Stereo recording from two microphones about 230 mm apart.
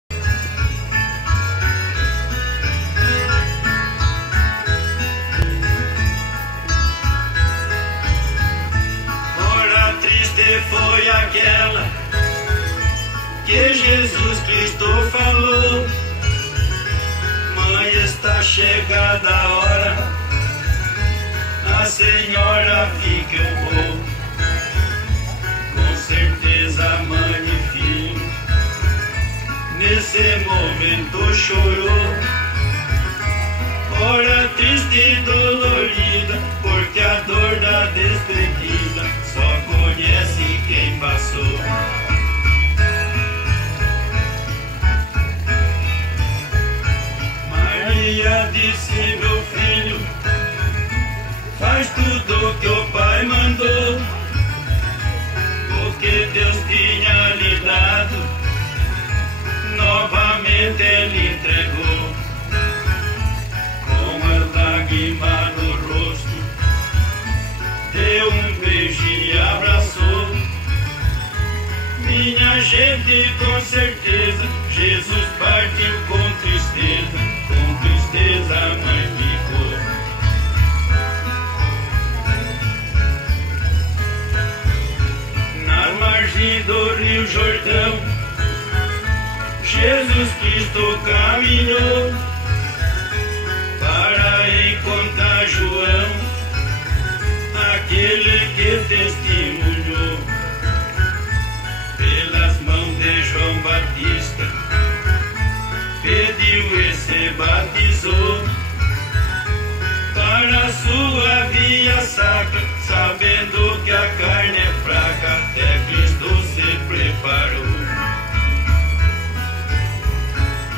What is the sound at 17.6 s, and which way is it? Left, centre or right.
Music, centre.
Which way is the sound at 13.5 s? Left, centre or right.
Centre.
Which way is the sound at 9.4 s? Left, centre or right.
Centre.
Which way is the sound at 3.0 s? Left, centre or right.
Centre.